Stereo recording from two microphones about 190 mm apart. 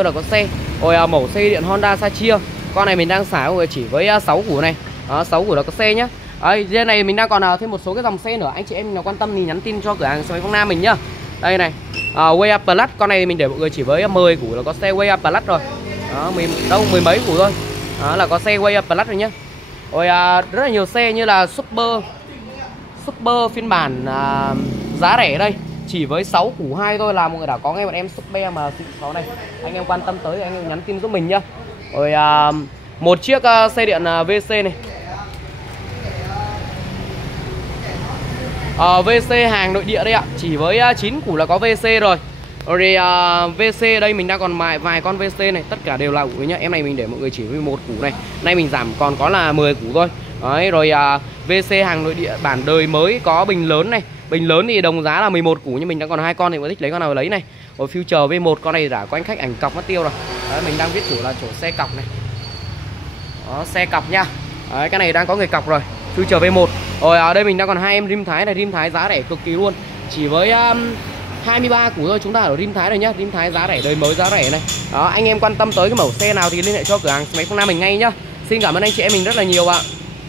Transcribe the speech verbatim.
là có xe. Rồi mẫu xe điện Honda Sachia. Con này mình đang xả mọi người chỉ với sáu củ này. Đó, sáu củ là có xe nhá. Đây, trên này mình đang còn thêm một số cái dòng xe nữa. Anh chị em nào quan tâm thì nhắn tin cho cửa hàng xe máy Phong Nam mình nhá. Đây này. À, Way Up Plus, con này mình để mọi người chỉ với mười củ là có xe Way Up Plus rồi. Đó, mình đâu mười mấy củ thôi. Đó là có xe Way Up Plus rồi nhá. Rồi à, rất là nhiều xe như là Super Super phiên bản à, giá rẻ đây, chỉ với sáu củ hai thôi là mọi người đã có ngay bọn em Super mà sáu này. Anh em quan tâm tới thì anh em nhắn tin giúp mình nhá. Rồi à, một chiếc à, xe điện à, vê xê này. À, vê xê hàng nội địa đây ạ, chỉ với à, chín củ là có vê xê rồi. Rồi à, vê xê đây mình đang còn vài, vài con vê xê này, tất cả đều là củ nhá. Em này mình để mọi người chỉ với một củ này. Nay mình giảm còn có là mười củ thôi. Đấy, rồi à, vê xê hàng nội địa bản đời mới có bình lớn này. Bình lớn thì đồng giá là mười một củ nhưng mình đang còn hai con thì có thích lấy con nào lấy này. Rồi Future vê một con này đã có anh khách ảnh cọc mất tiêu rồi. Đấy, mình đang viết chủ là chủ xe cọc này. Đó, xe cọc nha. Đấy, cái này đang có người cọc rồi. Future vê một. Rồi ở đây mình đang còn hai em rim Thái này, rim Thái giá rẻ cực kỳ luôn. Chỉ với um, hai mươi ba củ thôi chúng ta ở rim Thái rồi nhá. Rim Thái giá rẻ đời mới giá rẻ này. Đó, anh em quan tâm tới cái mẫu xe nào thì liên hệ cho cửa hàng xe máy Phong Nam mình ngay nhá. Xin cảm ơn anh chị em mình rất là nhiều ạ.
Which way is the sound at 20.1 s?
10° right (ahead or behind).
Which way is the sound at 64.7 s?
25° left (ahead or behind).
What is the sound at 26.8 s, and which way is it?
Speech, 15° left (ahead or behind).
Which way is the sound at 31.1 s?
10° left (ahead or behind).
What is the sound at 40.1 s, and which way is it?
Speech, centre (ahead or behind).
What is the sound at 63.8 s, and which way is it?
Speech, centre (ahead or behind).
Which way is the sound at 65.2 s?
10° left (ahead or behind).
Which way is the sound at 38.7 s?
Centre (ahead or behind).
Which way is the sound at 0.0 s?
5° right (ahead or behind).